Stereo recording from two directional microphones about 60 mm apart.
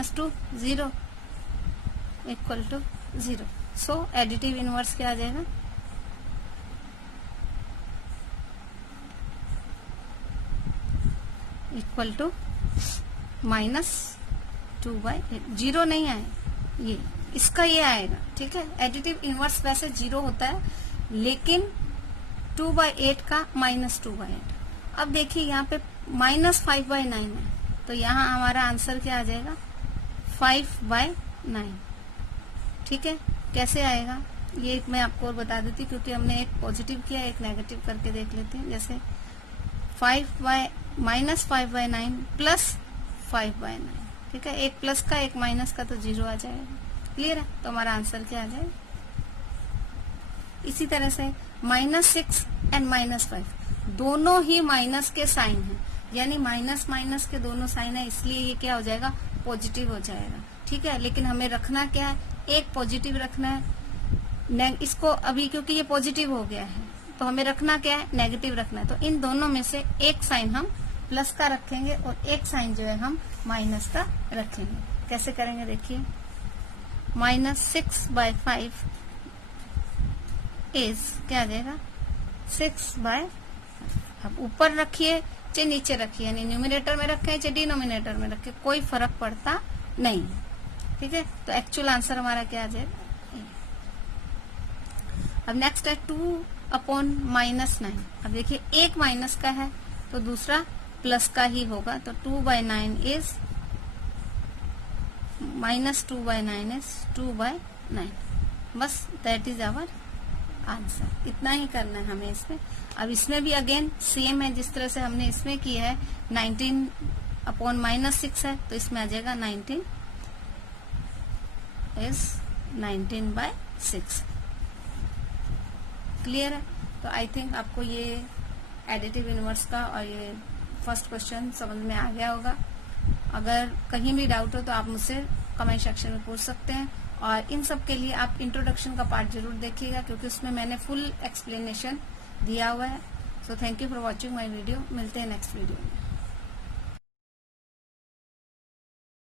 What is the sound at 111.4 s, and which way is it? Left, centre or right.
A woman's voice, left.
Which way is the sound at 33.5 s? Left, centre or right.
Left.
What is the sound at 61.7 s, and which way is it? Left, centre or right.
A woman's voice, left.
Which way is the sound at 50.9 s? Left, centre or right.
Left.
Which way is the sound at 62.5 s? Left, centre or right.
Left.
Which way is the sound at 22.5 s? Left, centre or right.
Left.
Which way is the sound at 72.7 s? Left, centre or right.
Right.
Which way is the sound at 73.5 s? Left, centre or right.
Right.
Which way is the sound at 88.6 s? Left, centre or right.
Centre.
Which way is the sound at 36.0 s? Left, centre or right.
Left.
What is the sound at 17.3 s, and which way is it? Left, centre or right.
A woman's voice, left.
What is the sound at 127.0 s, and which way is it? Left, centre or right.
A woman's voice, left.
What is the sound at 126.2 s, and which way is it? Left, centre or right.
A woman's voice, centre.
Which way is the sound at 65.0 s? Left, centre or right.
Left.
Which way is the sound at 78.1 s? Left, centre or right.
Centre.